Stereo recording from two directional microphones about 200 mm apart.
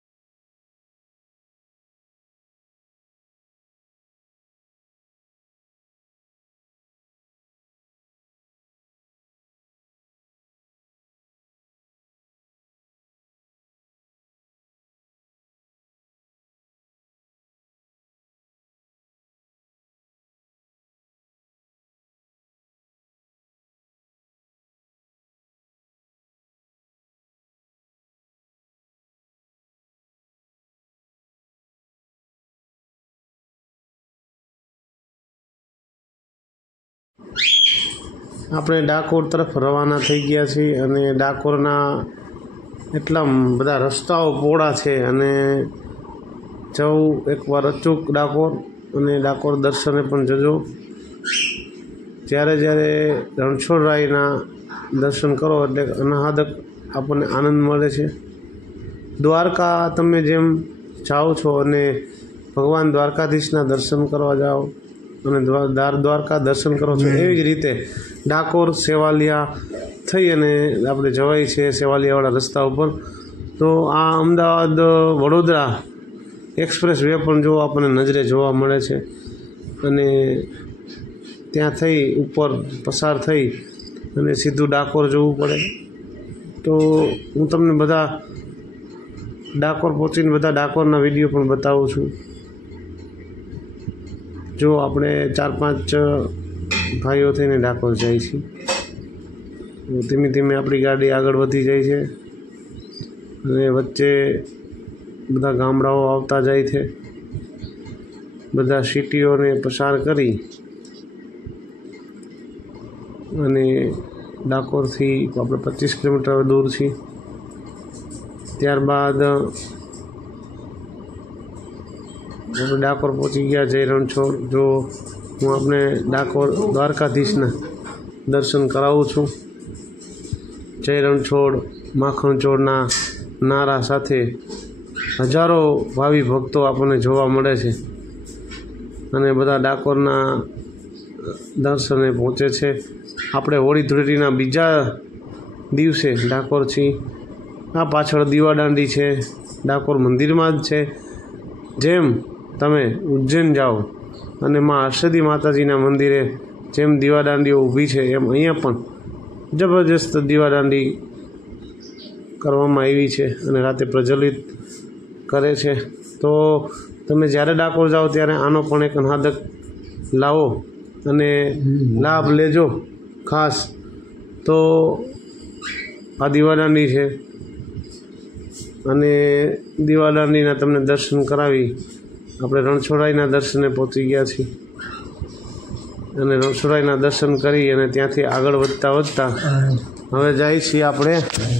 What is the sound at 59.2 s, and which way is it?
A man's voice, 15° left (ahead or behind).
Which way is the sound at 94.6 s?
10° left (ahead or behind).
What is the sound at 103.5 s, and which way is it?
Speech, 15° left (ahead or behind).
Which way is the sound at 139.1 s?
10° left (ahead or behind).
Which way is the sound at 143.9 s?
10° left (ahead or behind).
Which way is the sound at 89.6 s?
10° left (ahead or behind).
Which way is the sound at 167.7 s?
10° left (ahead or behind).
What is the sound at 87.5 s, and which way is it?
A man's voice, 10° left (ahead or behind).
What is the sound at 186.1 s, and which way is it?
Speech, 10° left (ahead or behind).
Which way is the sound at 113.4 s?
10° left (ahead or behind).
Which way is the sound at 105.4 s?
15° left (ahead or behind).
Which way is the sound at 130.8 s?
10° left (ahead or behind).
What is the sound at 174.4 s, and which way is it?
Speech, 5° left (ahead or behind).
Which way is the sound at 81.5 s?
15° left (ahead or behind).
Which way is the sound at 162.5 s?
Centre (ahead or behind).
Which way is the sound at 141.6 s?
10° left (ahead or behind).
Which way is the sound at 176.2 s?
5° left (ahead or behind).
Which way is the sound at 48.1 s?
15° left (ahead or behind).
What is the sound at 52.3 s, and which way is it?
A man's voice, 15° left (ahead or behind).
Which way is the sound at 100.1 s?
10° left (ahead or behind).